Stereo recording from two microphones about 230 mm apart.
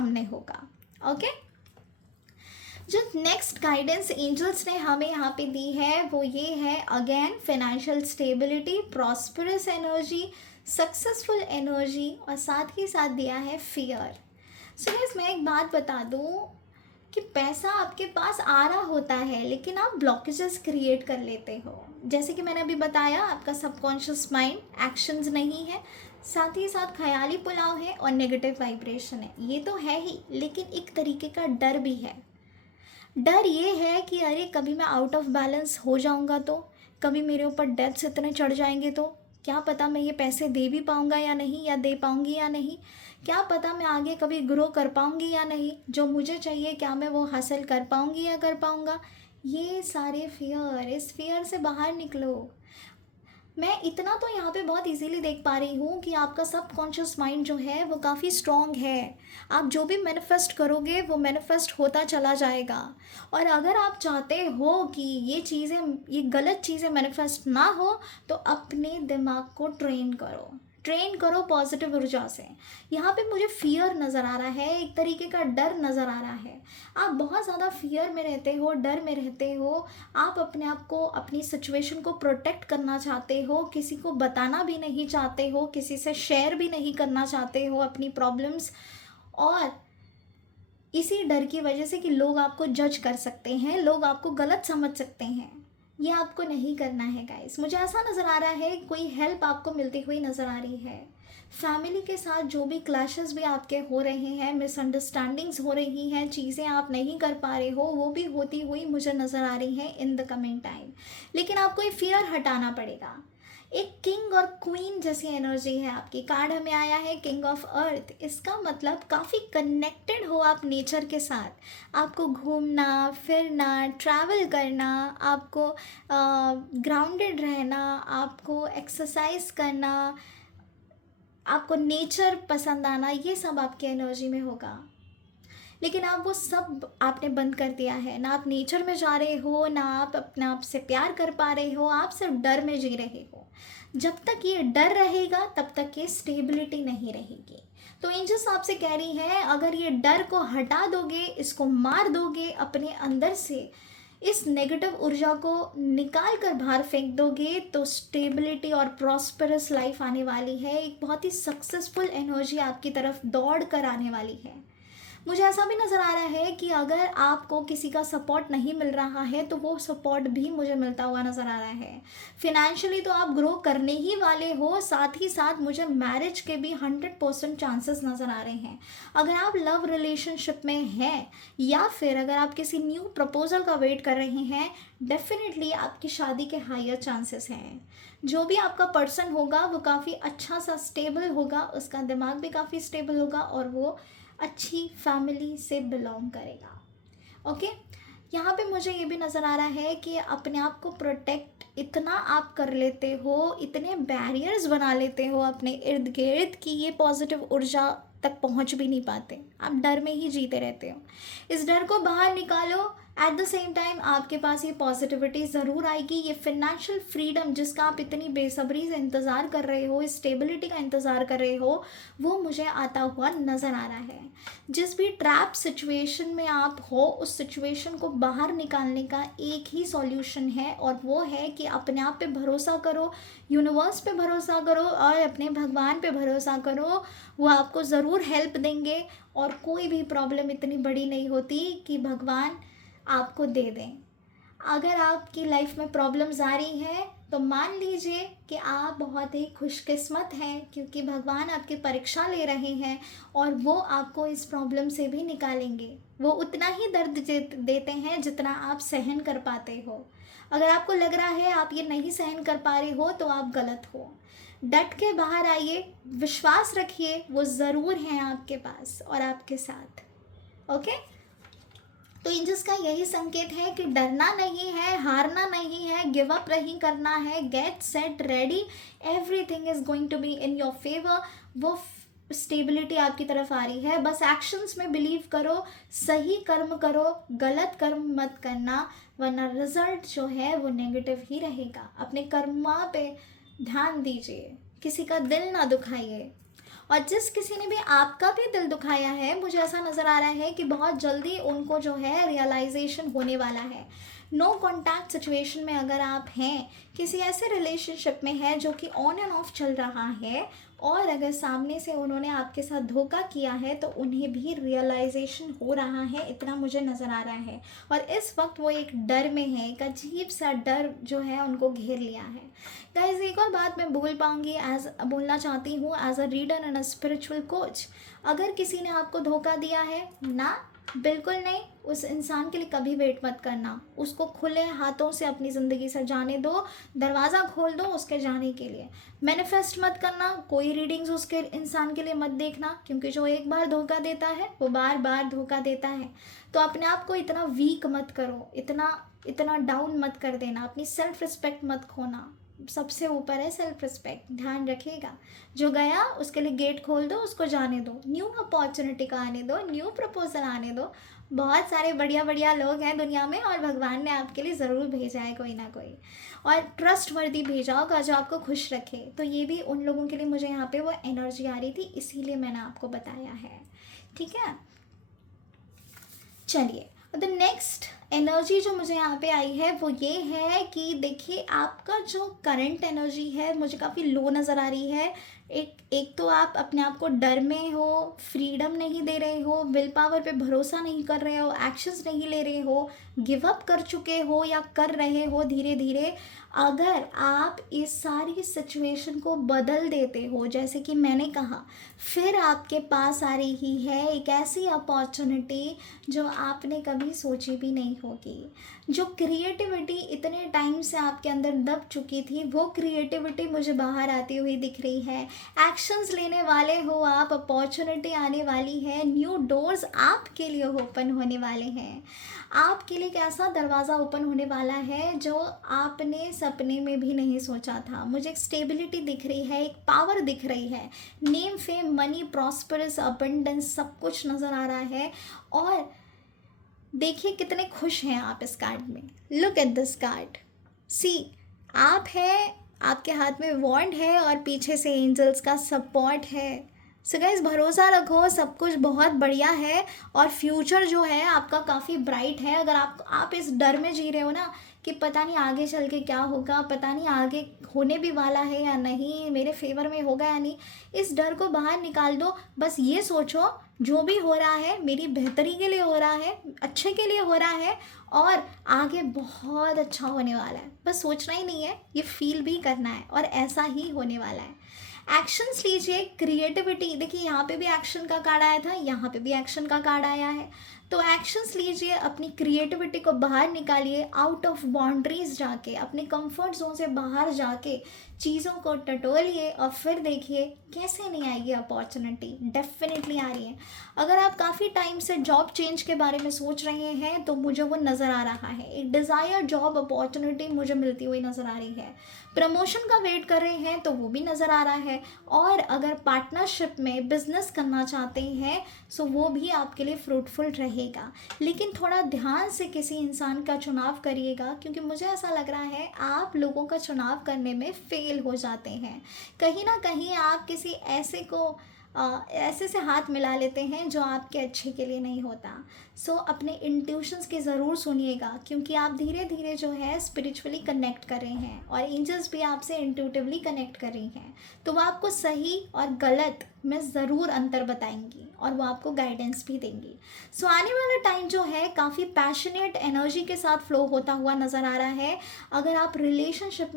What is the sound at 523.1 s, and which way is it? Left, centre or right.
A woman's voice, left.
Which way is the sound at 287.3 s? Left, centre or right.
Left.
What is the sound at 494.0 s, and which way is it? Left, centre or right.
A woman's voice, left.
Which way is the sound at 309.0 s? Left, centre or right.
Left.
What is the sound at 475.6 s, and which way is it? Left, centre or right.
A woman's voice, left.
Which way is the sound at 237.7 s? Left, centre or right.
Left.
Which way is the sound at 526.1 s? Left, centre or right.
Left.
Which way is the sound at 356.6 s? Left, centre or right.
Left.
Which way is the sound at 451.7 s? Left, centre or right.
Left.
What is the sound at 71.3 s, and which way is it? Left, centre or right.
A woman's voice, left.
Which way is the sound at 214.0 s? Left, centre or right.
Left.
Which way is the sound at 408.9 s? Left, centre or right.
Left.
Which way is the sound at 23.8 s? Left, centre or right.
Left.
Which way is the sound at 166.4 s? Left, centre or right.
Left.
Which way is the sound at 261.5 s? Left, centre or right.
Left.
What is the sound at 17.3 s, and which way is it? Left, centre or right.
A woman's voice, left.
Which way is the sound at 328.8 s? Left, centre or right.
Left.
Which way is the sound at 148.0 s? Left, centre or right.
Left.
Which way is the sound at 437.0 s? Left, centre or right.
Left.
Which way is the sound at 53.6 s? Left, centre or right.
Left.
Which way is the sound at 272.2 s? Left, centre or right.
Left.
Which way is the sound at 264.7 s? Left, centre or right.
Left.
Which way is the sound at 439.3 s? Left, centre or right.
Left.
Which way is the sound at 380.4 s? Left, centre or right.
Left.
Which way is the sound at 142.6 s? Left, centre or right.
Left.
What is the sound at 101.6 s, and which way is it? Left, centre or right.
A woman's voice, left.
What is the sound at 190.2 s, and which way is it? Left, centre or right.
A woman's voice, left.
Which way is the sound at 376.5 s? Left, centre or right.
Left.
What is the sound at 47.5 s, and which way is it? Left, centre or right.
A woman's voice, left.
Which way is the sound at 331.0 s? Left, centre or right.
Left.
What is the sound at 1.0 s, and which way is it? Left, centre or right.
A woman's voice, left.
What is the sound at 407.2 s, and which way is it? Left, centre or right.
A woman's voice, left.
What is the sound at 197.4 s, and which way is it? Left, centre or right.
A woman's voice, left.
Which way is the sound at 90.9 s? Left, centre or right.
Left.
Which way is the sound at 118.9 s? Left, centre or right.
Left.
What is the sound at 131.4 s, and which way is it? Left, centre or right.
A woman's voice, left.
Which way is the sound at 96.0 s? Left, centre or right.
Left.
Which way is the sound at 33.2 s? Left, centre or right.
Left.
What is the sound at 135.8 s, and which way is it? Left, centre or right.
A woman's voice, left.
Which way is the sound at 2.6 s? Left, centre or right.
Left.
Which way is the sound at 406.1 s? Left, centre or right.
Left.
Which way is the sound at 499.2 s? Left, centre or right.
Left.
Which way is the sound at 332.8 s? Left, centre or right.
Left.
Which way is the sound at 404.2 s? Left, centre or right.
Left.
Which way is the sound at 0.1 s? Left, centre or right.
Left.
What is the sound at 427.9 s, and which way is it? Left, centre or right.
A woman's voice, left.